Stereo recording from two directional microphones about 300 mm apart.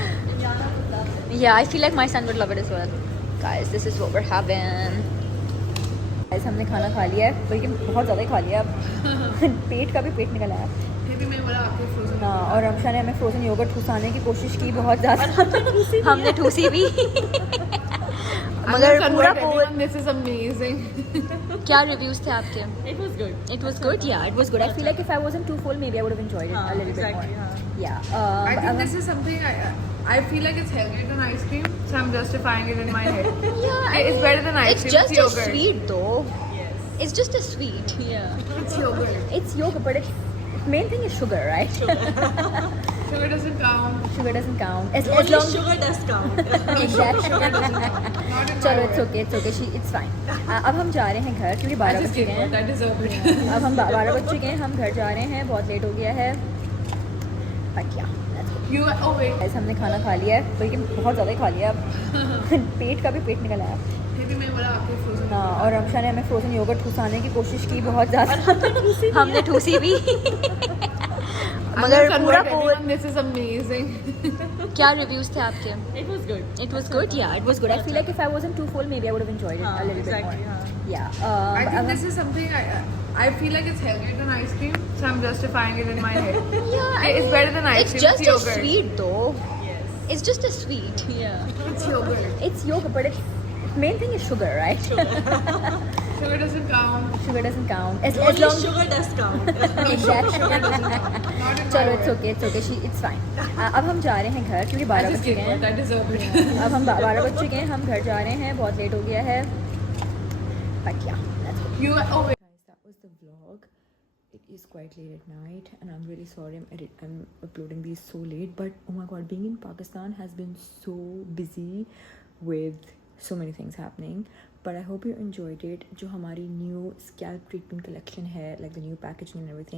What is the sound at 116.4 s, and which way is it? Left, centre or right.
A woman's voice, centre.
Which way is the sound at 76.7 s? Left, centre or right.
Centre.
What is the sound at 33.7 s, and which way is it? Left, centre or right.
A woman's voice, centre.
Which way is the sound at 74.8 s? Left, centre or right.
Centre.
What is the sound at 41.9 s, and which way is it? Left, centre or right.
A woman's voice, centre.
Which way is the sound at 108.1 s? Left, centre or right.
Centre.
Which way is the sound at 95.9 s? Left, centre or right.
Right.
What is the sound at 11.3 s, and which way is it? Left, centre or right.
Speech, right.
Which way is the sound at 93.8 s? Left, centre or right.
Centre.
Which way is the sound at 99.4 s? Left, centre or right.
Centre.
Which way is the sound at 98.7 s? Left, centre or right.
Right.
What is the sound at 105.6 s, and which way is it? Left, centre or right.
A woman's voice, right.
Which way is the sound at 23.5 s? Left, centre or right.
Centre.